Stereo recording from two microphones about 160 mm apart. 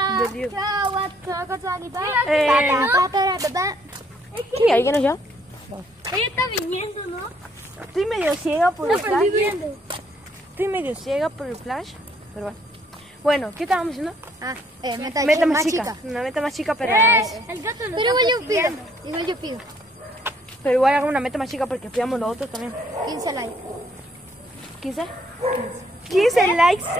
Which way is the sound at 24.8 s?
Centre (ahead or behind).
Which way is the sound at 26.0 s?
Centre (ahead or behind).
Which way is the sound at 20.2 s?
15° right (ahead or behind).